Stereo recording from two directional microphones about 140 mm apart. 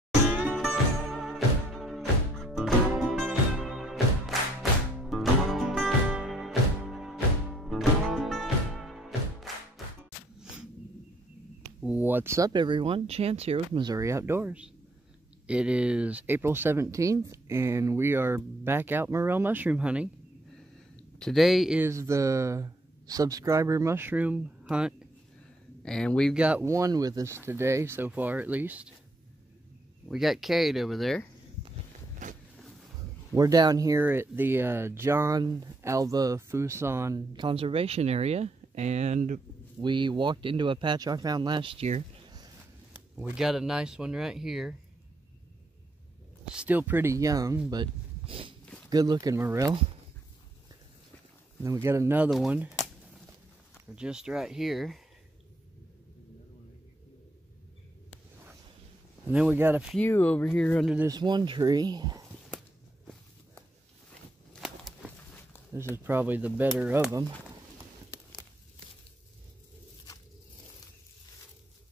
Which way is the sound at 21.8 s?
20° right (ahead or behind).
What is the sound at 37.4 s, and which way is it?
Speech, 40° right (ahead or behind).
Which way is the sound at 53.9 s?
5° right (ahead or behind).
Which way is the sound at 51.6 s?
20° right (ahead or behind).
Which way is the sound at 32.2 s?
65° right (ahead or behind).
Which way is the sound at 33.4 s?
25° right (ahead or behind).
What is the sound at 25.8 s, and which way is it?
Speech, 5° left (ahead or behind).